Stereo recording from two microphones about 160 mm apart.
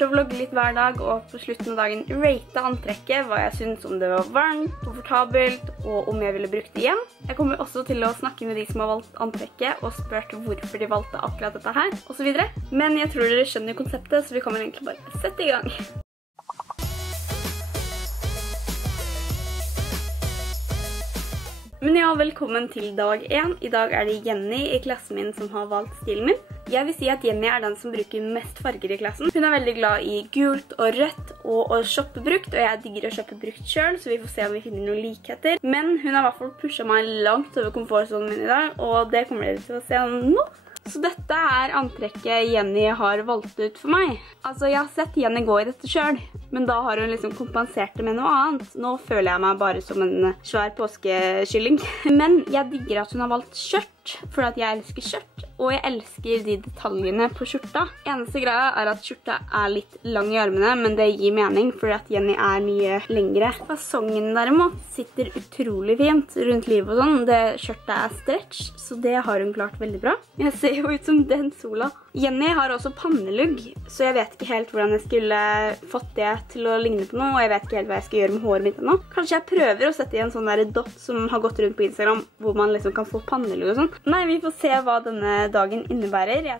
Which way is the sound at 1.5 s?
Centre (ahead or behind).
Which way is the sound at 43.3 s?
Centre (ahead or behind).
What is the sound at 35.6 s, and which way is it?
Speech, 65° right (ahead or behind).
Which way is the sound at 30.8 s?
50° right (ahead or behind).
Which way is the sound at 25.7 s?
Centre (ahead or behind).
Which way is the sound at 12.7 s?
50° right (ahead or behind).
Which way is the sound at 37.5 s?
20° right (ahead or behind).